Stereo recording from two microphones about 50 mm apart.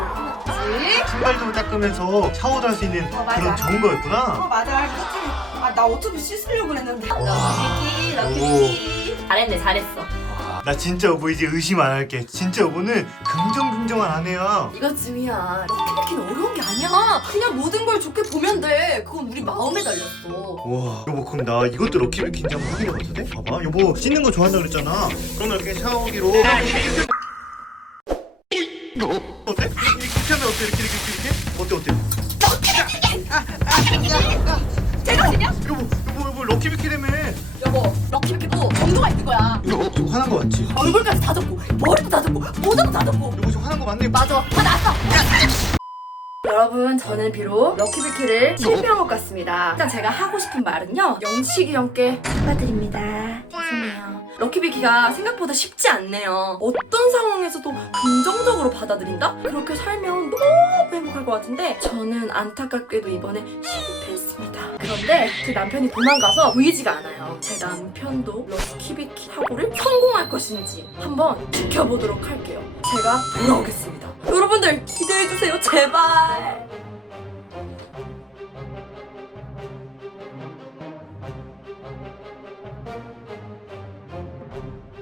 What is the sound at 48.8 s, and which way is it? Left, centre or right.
A woman's voice, right.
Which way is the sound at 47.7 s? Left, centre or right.
Centre.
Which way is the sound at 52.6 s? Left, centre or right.
Right.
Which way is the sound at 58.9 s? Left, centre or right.
Right.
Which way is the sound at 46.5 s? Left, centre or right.
Right.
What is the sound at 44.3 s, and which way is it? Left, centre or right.
Speech, centre.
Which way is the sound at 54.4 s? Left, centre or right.
Right.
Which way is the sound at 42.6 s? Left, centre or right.
Centre.